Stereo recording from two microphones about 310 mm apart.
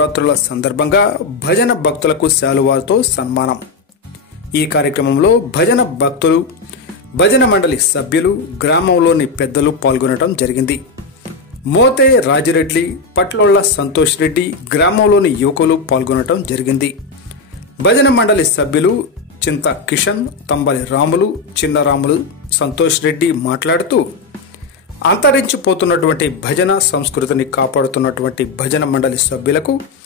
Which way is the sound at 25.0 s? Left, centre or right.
Left.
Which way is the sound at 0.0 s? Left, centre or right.
Left.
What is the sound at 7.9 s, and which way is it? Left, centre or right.
A man's voice, left.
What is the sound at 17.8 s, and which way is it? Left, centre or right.
Speech, left.